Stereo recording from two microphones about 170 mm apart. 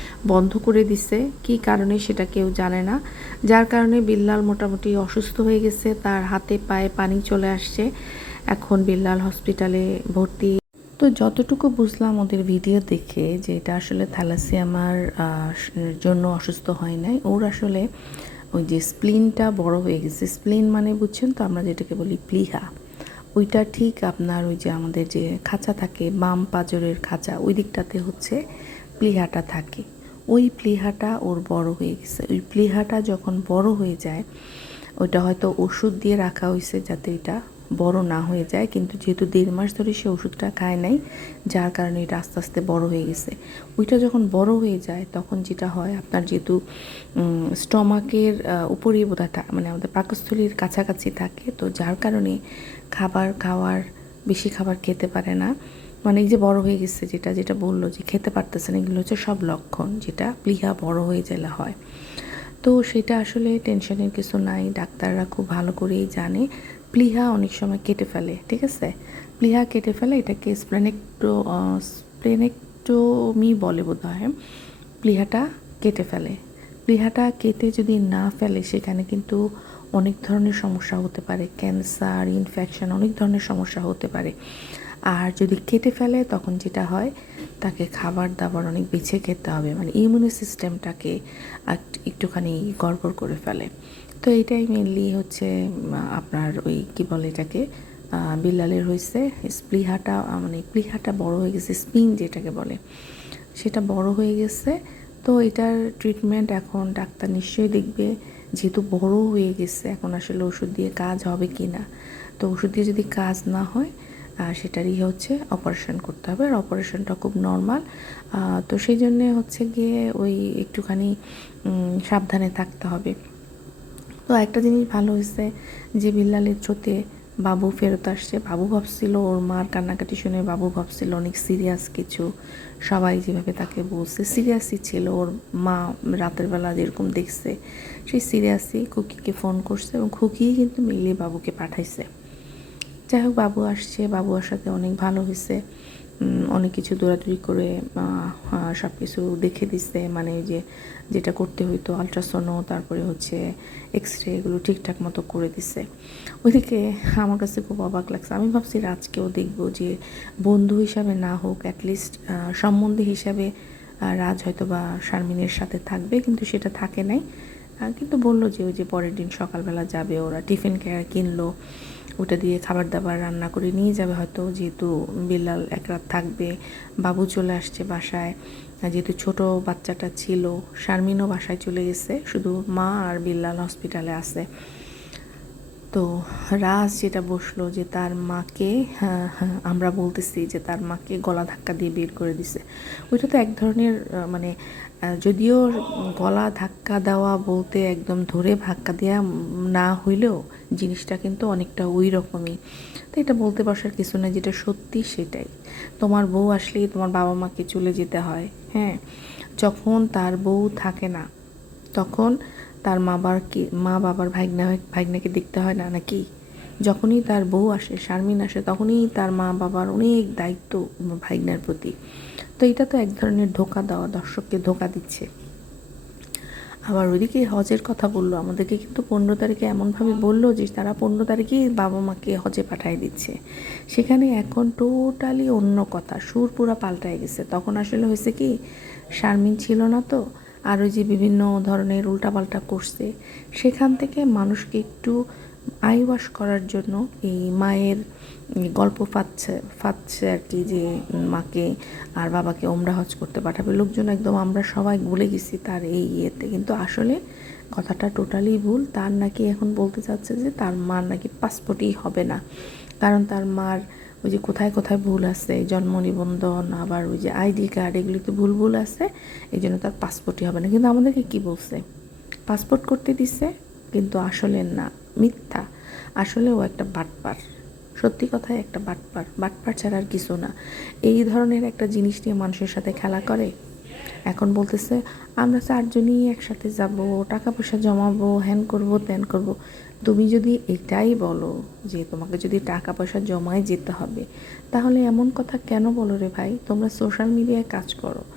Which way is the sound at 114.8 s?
10° left (ahead or behind).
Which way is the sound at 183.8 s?
15° left (ahead or behind).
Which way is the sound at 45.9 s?
20° left (ahead or behind).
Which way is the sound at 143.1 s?
20° left (ahead or behind).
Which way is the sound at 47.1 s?
10° left (ahead or behind).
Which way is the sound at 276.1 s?
15° left (ahead or behind).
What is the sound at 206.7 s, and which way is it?
A woman's voice, 10° left (ahead or behind).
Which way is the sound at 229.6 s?
20° left (ahead or behind).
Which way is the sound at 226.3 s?
20° left (ahead or behind).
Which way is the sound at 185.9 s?
15° left (ahead or behind).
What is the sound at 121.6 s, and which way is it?
A woman's voice, centre (ahead or behind).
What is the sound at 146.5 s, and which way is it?
A woman's voice, 20° left (ahead or behind).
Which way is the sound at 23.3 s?
20° left (ahead or behind).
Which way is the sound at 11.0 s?
25° left (ahead or behind).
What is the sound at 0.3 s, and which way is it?
A woman's voice, centre (ahead or behind).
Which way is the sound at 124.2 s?
20° left (ahead or behind).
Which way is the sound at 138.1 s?
15° left (ahead or behind).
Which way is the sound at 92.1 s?
15° left (ahead or behind).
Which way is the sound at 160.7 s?
20° left (ahead or behind).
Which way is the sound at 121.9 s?
20° left (ahead or behind).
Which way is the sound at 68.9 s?
20° left (ahead or behind).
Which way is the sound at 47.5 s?
25° left (ahead or behind).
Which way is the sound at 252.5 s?
20° left (ahead or behind).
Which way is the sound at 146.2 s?
5° left (ahead or behind).